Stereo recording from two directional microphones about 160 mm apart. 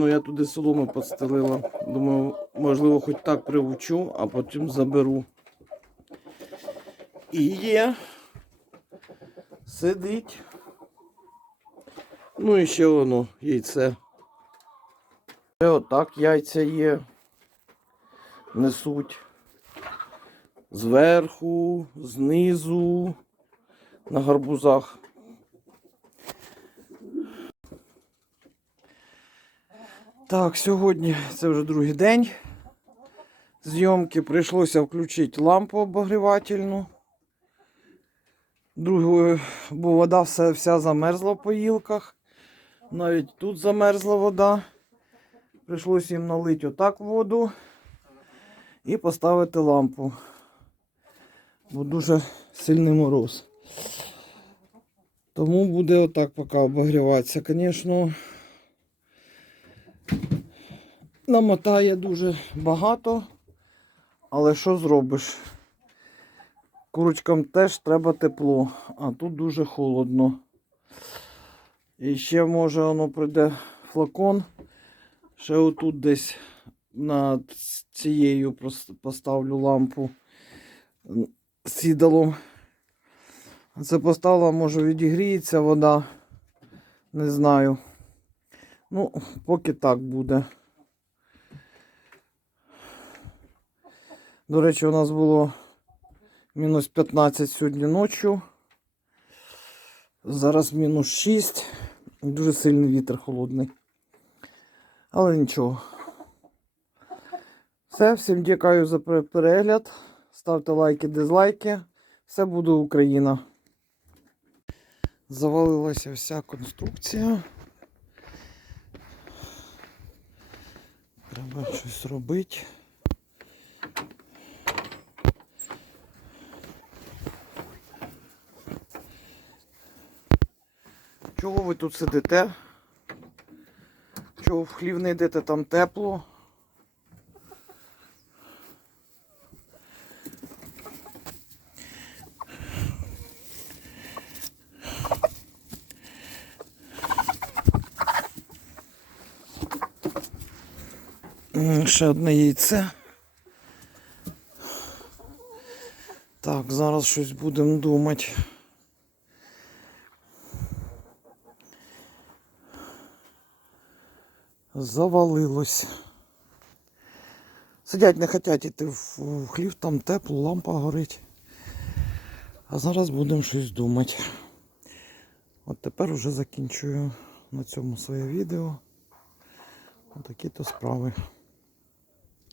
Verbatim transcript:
Ну, я туди соломи підстелила. Думаю, можливо, хоч так привчу, а потім заберу. І є. Сидить. Ну і ще воно, яйце. І отак яйця є. Несуть. Зверху, знизу, на гарбузах. Так, сьогодні це вже другий день зйомки. Прийшлося включити лампу обогрівательну. Другою, бо вода вся, вся замерзла в поїлках. Навіть тут замерзла вода. Прийшлося їм налити отак воду і поставити лампу. Бо дуже сильний мороз. Тому буде отак поки обогріватися. Звісно, намотає дуже багато, але що зробиш? Курочкам теж треба тепло, а тут дуже холодно. І ще може воно прийде флакон. Ще отут десь над цією поставлю лампу сідалом. Це поставила, може відігріється вода. Не знаю. Ну, поки так буде. До речі, у нас було мінус п'ятнадцять сьогодні ночі. Зараз мінус шість. Дуже сильний вітер холодний. Але нічого. Все, всім дякую за перегляд. Ставте лайки, дизлайки. Все буде Україна. Завалилася вся конструкція. Треба щось робити. Чого ви тут сидите? Чого в хлів не йдете, там тепло? Ще одне яйце. Так, зараз щось будемо думати. Завалилось. Сидять, не хочуть йти в хлів, там тепло, лампа горить. А зараз будемо щось думати. От тепер вже закінчую на цьому своє відео. Отакі то справи.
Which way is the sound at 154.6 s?
15° left (ahead or behind).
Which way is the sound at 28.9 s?
5° left (ahead or behind).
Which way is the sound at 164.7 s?
20° left (ahead or behind).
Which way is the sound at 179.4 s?
15° left (ahead or behind).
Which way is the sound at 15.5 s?
Centre (ahead or behind).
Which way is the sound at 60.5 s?
40° left (ahead or behind).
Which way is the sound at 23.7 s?
5° left (ahead or behind).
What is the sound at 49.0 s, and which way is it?
Speech, 10° left (ahead or behind).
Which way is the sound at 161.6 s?
15° left (ahead or behind).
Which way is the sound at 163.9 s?
25° left (ahead or behind).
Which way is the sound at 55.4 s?
35° left (ahead or behind).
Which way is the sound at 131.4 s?
Centre (ahead or behind).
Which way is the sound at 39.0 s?
5° right (ahead or behind).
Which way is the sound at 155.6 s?
5° left (ahead or behind).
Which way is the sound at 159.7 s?
15° left (ahead or behind).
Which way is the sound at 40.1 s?
20° left (ahead or behind).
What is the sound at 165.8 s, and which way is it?
Speech, 35° left (ahead or behind).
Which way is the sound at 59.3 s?
50° left (ahead or behind).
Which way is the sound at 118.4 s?
25° left (ahead or behind).